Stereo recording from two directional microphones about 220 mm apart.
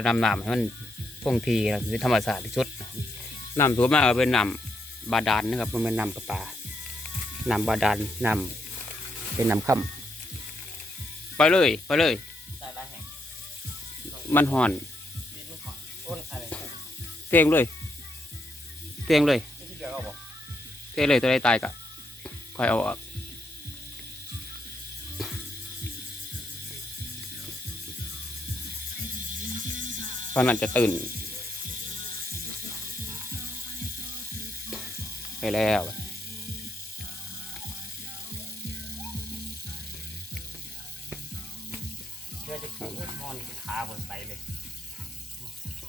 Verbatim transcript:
นำน้ำให้มันคงที่คือธรรมชาติที่สุดน้ำท่วมมาเป็นน้ำบาดาลนะครับมันเป็นน้ำประปาน้ำบาดาลน้ำเป็นน้ำค่ำไปเลยไปเลยมันห่อนเตียงเลยเตียงเลยเตียงเลยตัวใดตายกะคอยเอาออกตอนนั้นจะตื่นไปแล้วเชื่อจะนอนขาบนไปเลย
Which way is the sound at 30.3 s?
5° left (ahead or behind).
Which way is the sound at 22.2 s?
5° left (ahead or behind).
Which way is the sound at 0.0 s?
Centre (ahead or behind).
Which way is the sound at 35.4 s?
Centre (ahead or behind).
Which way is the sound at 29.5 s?
35° right (ahead or behind).